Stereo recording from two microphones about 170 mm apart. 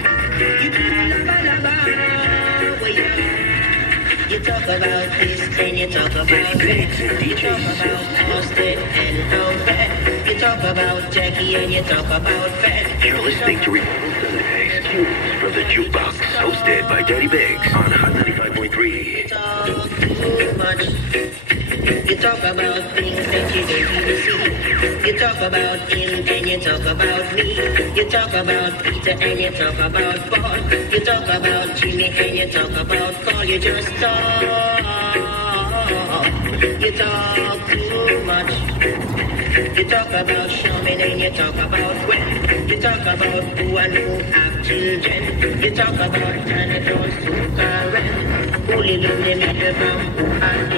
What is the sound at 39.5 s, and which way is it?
Speech, 50° left (ahead or behind).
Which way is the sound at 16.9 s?
45° left (ahead or behind).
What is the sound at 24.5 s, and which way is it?
Music, 45° left (ahead or behind).